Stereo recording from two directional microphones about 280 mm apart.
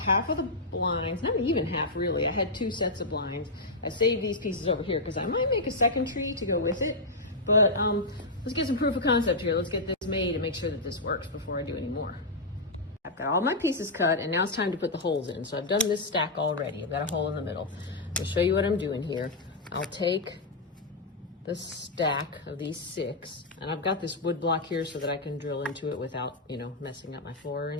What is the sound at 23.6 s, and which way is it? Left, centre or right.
Speech, left.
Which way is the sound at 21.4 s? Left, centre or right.
Left.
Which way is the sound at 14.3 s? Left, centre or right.
Left.